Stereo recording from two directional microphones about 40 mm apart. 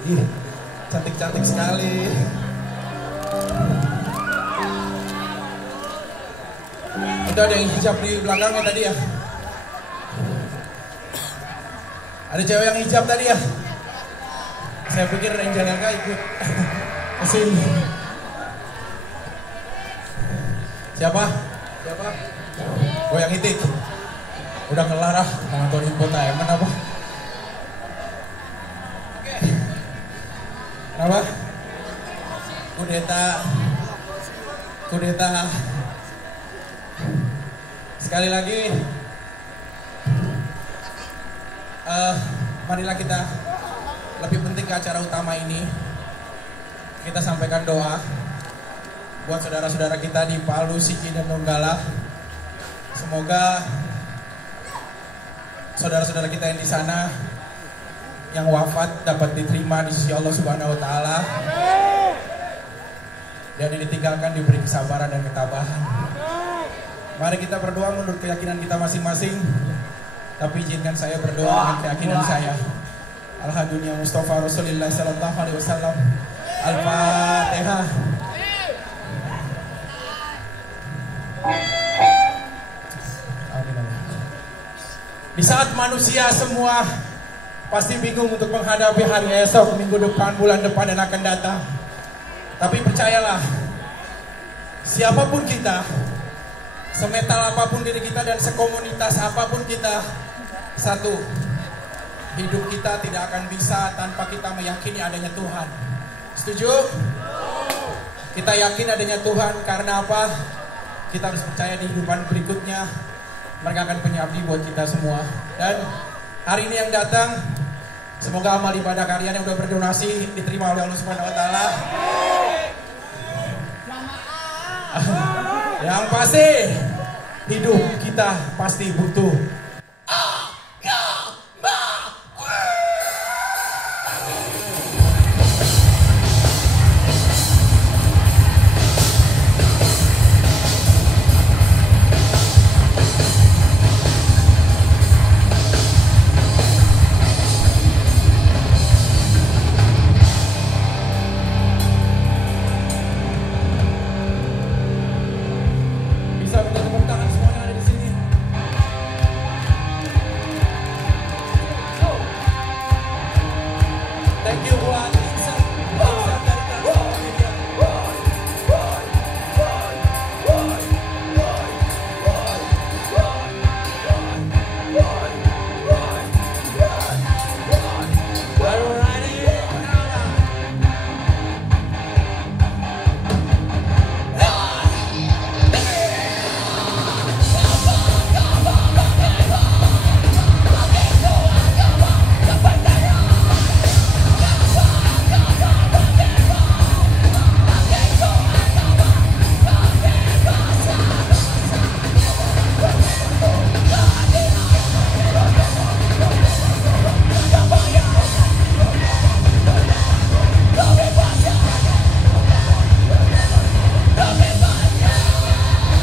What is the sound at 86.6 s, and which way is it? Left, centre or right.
Music, left.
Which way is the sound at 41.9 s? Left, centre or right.
Left.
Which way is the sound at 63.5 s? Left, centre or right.
Left.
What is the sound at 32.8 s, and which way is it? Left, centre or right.
A man's voice, left.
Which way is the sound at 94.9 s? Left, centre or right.
Left.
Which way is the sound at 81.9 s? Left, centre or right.
Right.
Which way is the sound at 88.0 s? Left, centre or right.
Left.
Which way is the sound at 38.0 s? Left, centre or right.
Left.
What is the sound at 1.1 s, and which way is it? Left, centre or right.
Speech, left.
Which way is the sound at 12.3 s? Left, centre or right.
Left.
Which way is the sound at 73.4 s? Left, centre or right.
Left.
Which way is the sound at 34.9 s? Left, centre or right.
Left.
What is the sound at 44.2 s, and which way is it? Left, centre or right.
A man's voice, left.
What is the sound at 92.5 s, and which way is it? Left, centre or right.
Music, left.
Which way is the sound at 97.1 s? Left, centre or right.
Left.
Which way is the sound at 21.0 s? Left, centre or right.
Left.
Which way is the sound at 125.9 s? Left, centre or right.
Left.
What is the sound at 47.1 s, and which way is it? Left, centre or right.
A man's voice, left.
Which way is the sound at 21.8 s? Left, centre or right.
Left.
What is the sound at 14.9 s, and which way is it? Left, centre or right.
A man's voice, left.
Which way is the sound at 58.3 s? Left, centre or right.
Left.